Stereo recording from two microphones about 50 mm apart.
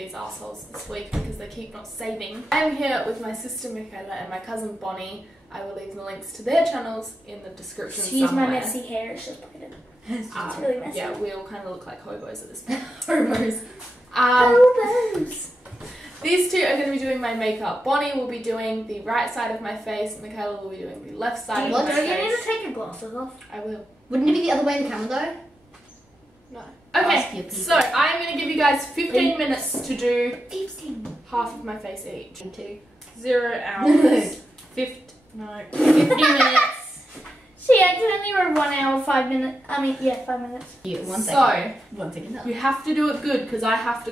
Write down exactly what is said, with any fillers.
these assholes this week because they keep not saving. I'm here with my sister Michaela and my cousin Bonnie. I will leave the links to their channels in the description Excuse somewhere. my messy hair, it's just pointed. It's um, really messy. Yeah, we all kind of look like hobos at this point. Hobos. Um, hobos. These two are going to be doing my makeup. Bonnie will be doing the right side of my face. Michaela will be doing the left side of my face. Do you need to take your glasses off? I will. Wouldn't it be the other way of the camera though? No. Okay, so I'm going to give you guys fifteen minutes to do half of my face each. Two. Zero hours. Fifty. No. fifty minutes. She accidentally wrote one hour, five minutes. I mean, yeah, five minutes. Yeah, one second. So, one second. No. You have to do it good because I have to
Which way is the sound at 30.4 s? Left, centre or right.
Centre.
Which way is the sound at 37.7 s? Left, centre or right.
Left.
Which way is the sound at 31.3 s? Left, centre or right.
Centre.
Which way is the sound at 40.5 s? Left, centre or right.
Centre.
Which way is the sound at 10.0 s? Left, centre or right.
Centre.